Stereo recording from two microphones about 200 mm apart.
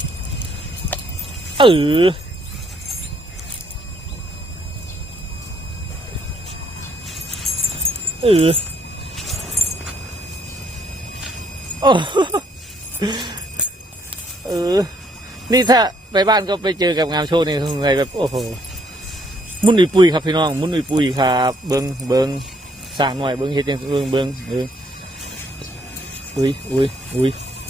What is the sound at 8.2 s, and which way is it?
Speech, 25° right (ahead or behind).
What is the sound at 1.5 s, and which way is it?
Speech, 25° right (ahead or behind).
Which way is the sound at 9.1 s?
Centre (ahead or behind).